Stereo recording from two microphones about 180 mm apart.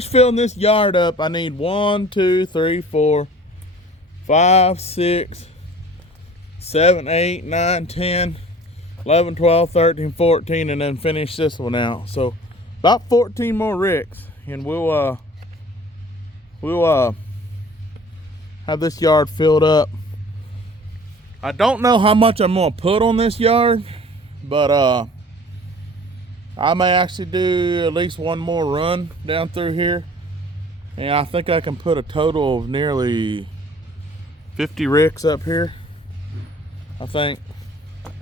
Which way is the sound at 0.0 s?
35° left (ahead or behind).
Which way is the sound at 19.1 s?
20° left (ahead or behind).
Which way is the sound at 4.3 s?
40° left (ahead or behind).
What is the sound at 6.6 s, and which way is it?
Speech, 35° left (ahead or behind).